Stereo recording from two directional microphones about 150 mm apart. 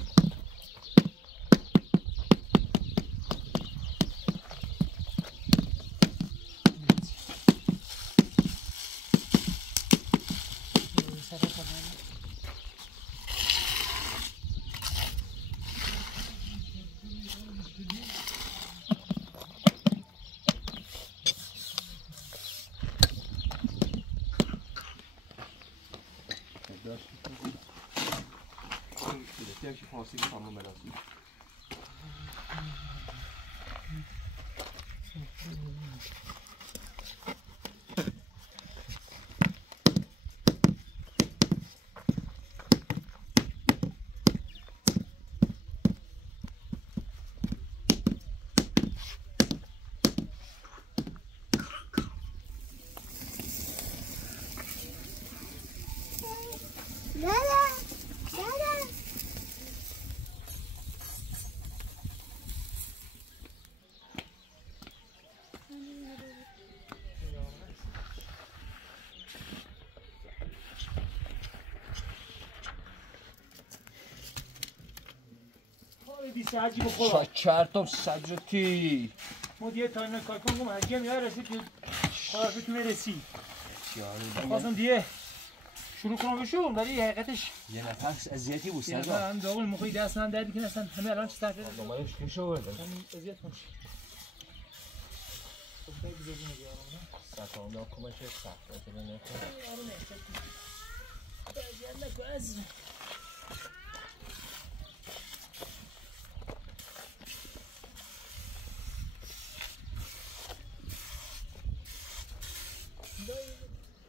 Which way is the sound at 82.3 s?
5° right (ahead or behind).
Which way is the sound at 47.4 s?
15° right (ahead or behind).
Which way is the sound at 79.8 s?
20° left (ahead or behind).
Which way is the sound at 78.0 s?
55° right (ahead or behind).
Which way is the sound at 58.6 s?
10° right (ahead or behind).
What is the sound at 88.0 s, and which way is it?
Speech, 45° right (ahead or behind).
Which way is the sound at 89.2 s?
15° right (ahead or behind).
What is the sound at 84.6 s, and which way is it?
Speech, 15° right (ahead or behind).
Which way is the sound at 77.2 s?
50° right (ahead or behind).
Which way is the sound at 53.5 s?
30° right (ahead or behind).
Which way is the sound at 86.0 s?
5° right (ahead or behind).